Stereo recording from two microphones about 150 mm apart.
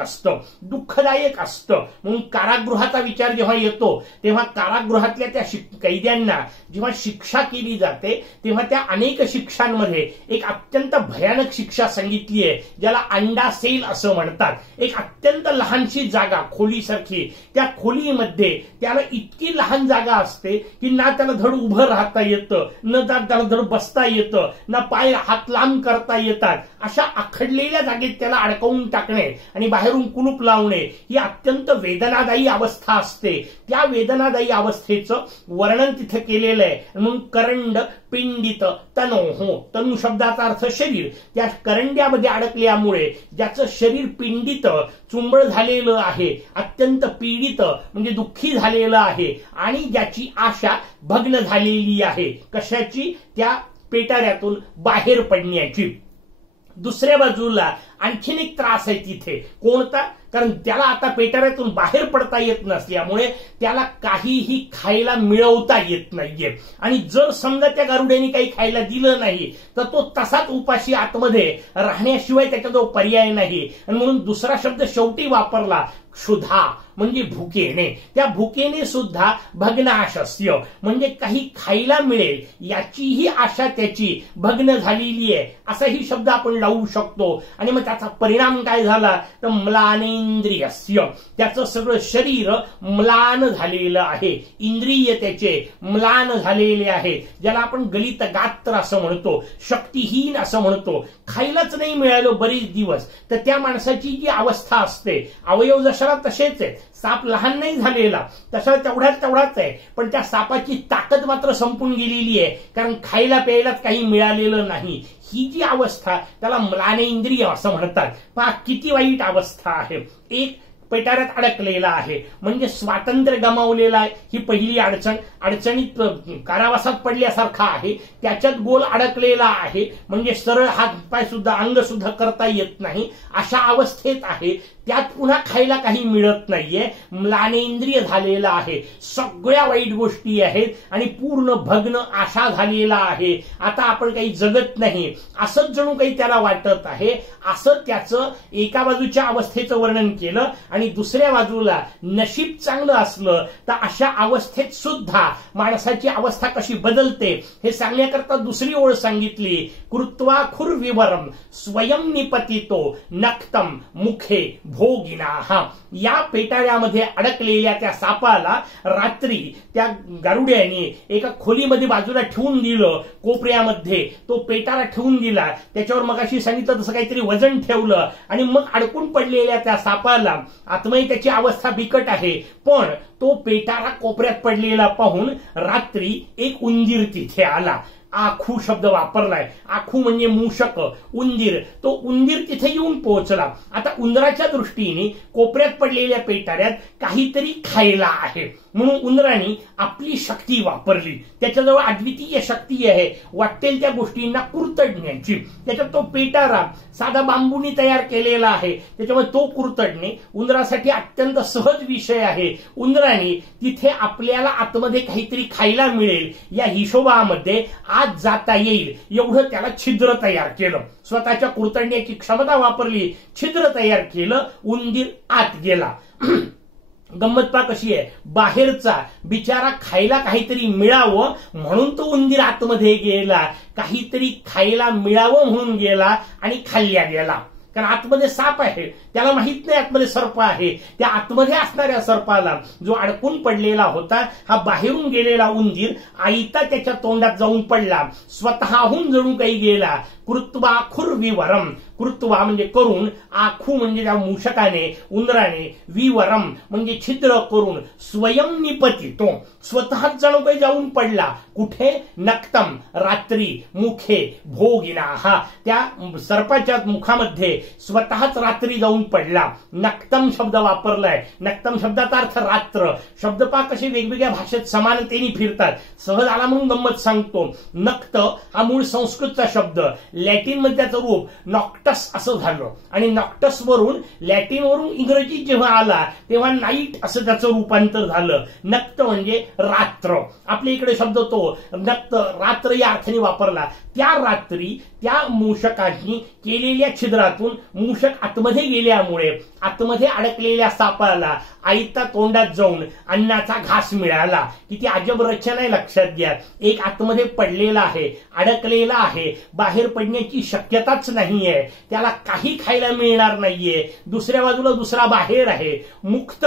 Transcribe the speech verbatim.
असतं, दुःखदायक असतं. म्हणून कारागृहाचा विचार जेव्हा येतो तेव्हा कारागृहातल्या त्या कैद्यांना जेव्हा शिक्षा केली जाते तेव्हा त्या अनेक शिक्षांमध्ये एक अत्यंत भयानक शिक्षा सांगितली आहे ज्याला अंडा सेल असं म्हणतात. एक अत्यंत लहानशी जागा खोलीसारखी, त्या खोलीमध्ये त्याला इतकी लहान जागा असते की ना त्याला धड उभं राहता येतं, न त्याला धड बसता येतं, ना पाय हात लांब करता येतात. अशा आखडलेल्या जागेत त्याला अडकवून टाकणे आणि बाहेरून कुलूप लावणे ही अत्यंत वेदनादायी अवस्था असते. त्या वेदनादायी अवस्थेचं वर्णन तिथे केलेलं आहे. म्हणून करंड पिंडित तनोहो, तनु शब्दाचा अर्थ शरीर, त्या करंड्यामध्ये अडकल्यामुळे ज्याचं शरीर पिंडित चुंबळ झालेलं आहे, अत्यंत पीडित म्हणजे दुःखी झालेलं आहे आणि ज्याची आशा भग्न झालेली आहे, कशाची? त्या पेटाऱ्यातून बाहेर पडण्याची. दुसऱ्या बाजूला आणखीन एक त्रास आहे तिथे. कोणता? कारण त्याला आता पेटाऱ्यातून बाहेर पडता येत नसल्यामुळे त्याला काहीही खायला मिळवता येत नाहीये आणि जर समजा त्या गारुड्याने काही खायला दिलं नाही तर तो तसाच उपाशी आतमध्ये राहण्याशिवाय त्याच्याजवळ पर्याय नाही. आणि म्हणून दुसरा शब्द शेवटी वापरला, क्षुधा, म्हणजे भुकेने. त्या भुकेने सुद्धा भग्नाशस्य म्हणजे काही खायला मिळेल याचीही आशा त्याची भग्न झालेली आहे असाही शब्द आपण लावू शकतो. आणि मग त्याचा परिणाम काय झाला तर म्लानेंद्रियस्य, त्याचं सगळं शरीर म्लान झालेलं आहे, इंद्रिय त्याचे म्लान झालेले आहे, ज्याला आपण गलित गात्र असं म्हणतो, शक्तिहीन असं म्हणतो. खायलाच नाही मिळालं बरेच दिवस तर त्या माणसाची जी अवस्था असते, अवयव जशाला तसेच आहेत, साप लहान नाही झालेला तसा तेवढाच तेवढाच आहे, पण त्या सापाची ताकद मात्र संपून गेलेली आहे कारण खायला प्यायलाच काही मिळालेलं नाही. ही जी अवस्था त्याला म्लानेंद्रिय असं म्हणतात. पहा किती वाईट अवस्था आहे. एक पेटाऱ्यात अडकलेला आहे म्हणजे स्वातंत्र्य गमावलेला आहे, ही पहिली अडचण. अडचणीत कारावासात पडल्यासारखा आहे, त्याच्यात गोल अडकलेला आहे म्हणजे सरळ हात पाय सुद्धा अंग सुद्धा करता येत नाही अशा अवस्थेत आहे. त्यात पुन्हा खायला काही मिळत नाहीये, म्लानेंद्रिय झालेला आहे, सगळ्या वाईट गोष्टी आहेत आणि पूर्ण भग्न आशा झालेला आहे. आता आपण काही जगत नाही असंच जणू काही त्याला वाटत आहे. असं त्याचं एका बाजूच्या अवस्थेचं वर्णन केलं आणि दुसऱ्या बाजूला नशीब चांगलं असलं तर अशा अवस्थेत सुद्धा माणसाची अवस्था कशी बदलते हे सांगण्याकरता दुसरी ओळ सांगितली. कृत्वा खुर्विवरम, स्वयं निपतितो नक्तम मुखे भोगिनाः। या पेटाळ्यामध्ये अडकलेल्या त्या सापाला रात्री त्या गारुड्याने एका खोलीमध्ये बाजूला ठेवून दिलं, कोपऱ्यामध्ये तो पेटाळा ठेवून दिला, त्याच्यावर मग अशी सांगितलं तसं काहीतरी वजन ठेवलं आणि मग अडकून पडलेल्या त्या सापाला, आत्मही त्याची अवस्था बिकट आहे, पण तो पेटाळा कोपऱ्यात पडलेला पाहून रात्री एक उंदीर तिथे आला. आखू शब्द वापरलाय. आखू म्हणजे मूषक, उंदीर. तो उंदीर तिथे येऊन पोहोचला. आता उंदराच्या दृष्टीने कोपऱ्यात पडलेल्या पेटाऱ्यात काहीतरी खायला आहे, म्हणून उंदराने आपली शक्ती वापरली. त्याच्याजवळ अद्वितीय शक्ती आहे वाटेल त्या गोष्टींना कुरतडण्याची. त्याच्यात तो पेटारा साधा बांबूनी तयार केलेला आहे, त्याच्यामुळे तो कुरतडणे उंदरासाठी अत्यंत सहज विषय आहे. उंदराने तिथे आपल्याला आतमध्ये काहीतरी खायला मिळेल या हिशोबामध्ये आज जाता येईल एवढं त्याला छिद्र तयार केलं. स्वतःच्या कुरतडण्याची क्षमता वापरली, छिद्र तयार केलं, उंदीर आत गेला. गंमत पा कशी आहे, बाहेरचा बिचारा खायला काहीतरी मिळावं म्हणून तो उंदीर आतमध्ये गेला, काहीतरी खायला मिळावं म्हणून गेला आणि खाल्ल्या गेला. कारण आतमध्ये साप आहे, त्याला माहित नाही आतमध्ये सर्प आहे. त्या आतमध्ये असणाऱ्या सर्पाला जो अडकून पडलेला होता, हा बाहेरून गेलेला उंदीर आईता त्याच्या तोंडात जाऊन पडला, स्वतःहून जणू काही गेला. कृत्वा खुर्विवरम, कृत्वा म्हणजे करून, आखू म्हणजे त्या मूषकाने उंदराने, विवरम म्हणजे छिद्र करून, स्वयं निपतितो स्वतःच जणू काही जाऊन पडला. कुठे? नक्तम रात्री, मुखे भोगिनाः त्या सर्पाच्या मुखामध्ये स्वतःच रात्री जाऊन पडला. नक्तम शब्द वापरलाय. नक्तम शब्दाचा अर्थ रात्र. शब्दपा कसे वेगवेगळ्या भाषेत समानतेने फिरतात, सहज आला म्हणून गंमत सांगतो. नक्त हा मूळ संस्कृतचा शब्द, लॅटिन मध्ये त्याचं रूप नॉक्टस असं झालं आणि नॉक्टस वरून लॅटिन वरून इंग्रजी जेव्हा आला तेव्हा नाईट असं त्याचं रूपांतर झालं. नक्त म्हणजे रात्र. आपल्या इकडे शब्द तो नक्त रात्र या अर्थाने वापरला. त्या रात्री त्या मूषकांनी केलेल्या छिद्रातून मूषक आतमध्ये गेल्यामुळे आतमध्ये अडकलेल्या सापाला आईता तोंडात जाऊन अन्नाचा घास मिळाला. किती अजब रचना आहे लक्षात घ्या. एक आतमध्ये पडलेला आहे, अडकलेला आहे, बाहेर पडण्याची शक्यताच नाहीये, त्याला काही खायला मिळणार नाहीये. दुसऱ्या बाजूला दुसरा बाहेर आहे, मुक्त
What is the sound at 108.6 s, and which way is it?
Speech, 20° right (ahead or behind).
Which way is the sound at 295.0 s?
15° right (ahead or behind).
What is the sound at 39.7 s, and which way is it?
Speech, 20° right (ahead or behind).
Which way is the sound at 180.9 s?
20° right (ahead or behind).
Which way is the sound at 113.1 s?
20° right (ahead or behind).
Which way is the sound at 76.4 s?
20° right (ahead or behind).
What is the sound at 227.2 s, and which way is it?
Speech, 20° right (ahead or behind).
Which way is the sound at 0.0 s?
20° right (ahead or behind).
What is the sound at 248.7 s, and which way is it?
Speech, 20° right (ahead or behind).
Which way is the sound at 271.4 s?
20° right (ahead or behind).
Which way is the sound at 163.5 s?
20° right (ahead or behind).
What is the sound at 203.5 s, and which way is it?
Speech, 20° right (ahead or behind).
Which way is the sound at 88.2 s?
20° right (ahead or behind).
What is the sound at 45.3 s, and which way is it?
Speech, 20° right (ahead or behind).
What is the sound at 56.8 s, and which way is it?
Speech, 20° right (ahead or behind).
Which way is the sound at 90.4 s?
20° right (ahead or behind).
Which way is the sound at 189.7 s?
20° right (ahead or behind).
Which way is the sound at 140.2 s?
20° right (ahead or behind).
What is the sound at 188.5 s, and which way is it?
Speech, 20° right (ahead or behind).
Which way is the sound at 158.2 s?
20° right (ahead or behind).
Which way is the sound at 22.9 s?
20° right (ahead or behind).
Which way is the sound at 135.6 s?
20° right (ahead or behind).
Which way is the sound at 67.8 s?
20° right (ahead or behind).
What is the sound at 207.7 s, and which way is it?
Speech, 20° right (ahead or behind).